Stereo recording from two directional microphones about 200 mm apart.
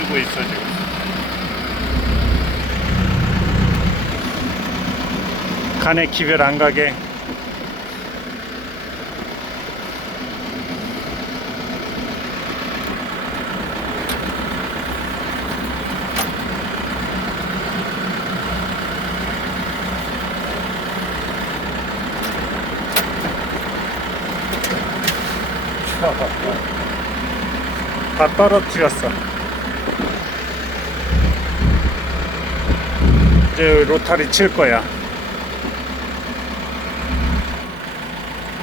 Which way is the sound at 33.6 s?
10° right (ahead or behind).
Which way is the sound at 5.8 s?
15° right (ahead or behind).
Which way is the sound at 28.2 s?
Centre (ahead or behind).